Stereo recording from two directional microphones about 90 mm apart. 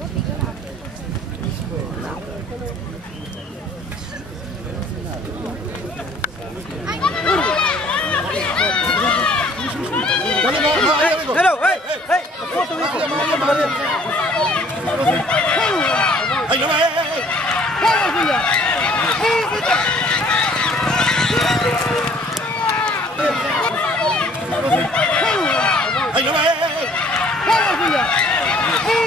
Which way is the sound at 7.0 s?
10° left (ahead or behind).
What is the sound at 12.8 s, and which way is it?
Chatter, 10° right (ahead or behind).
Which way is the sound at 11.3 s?
15° left (ahead or behind).